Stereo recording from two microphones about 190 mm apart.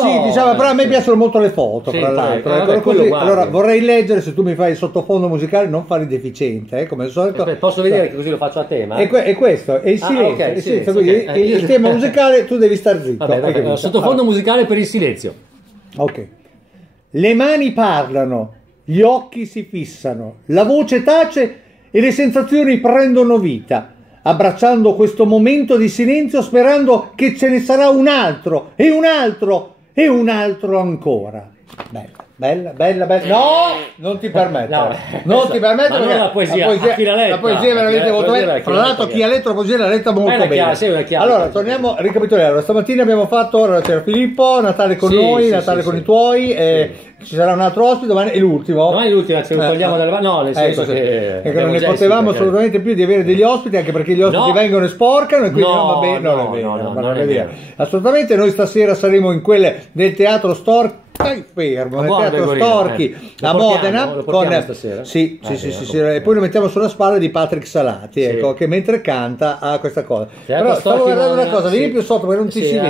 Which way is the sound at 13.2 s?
20° right (ahead or behind).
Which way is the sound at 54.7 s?
10° left (ahead or behind).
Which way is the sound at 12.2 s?
Centre (ahead or behind).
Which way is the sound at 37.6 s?
10° left (ahead or behind).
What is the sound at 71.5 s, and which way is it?
Speech, centre (ahead or behind).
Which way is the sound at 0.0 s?
20° right (ahead or behind).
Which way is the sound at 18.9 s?
Centre (ahead or behind).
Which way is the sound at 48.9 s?
20° right (ahead or behind).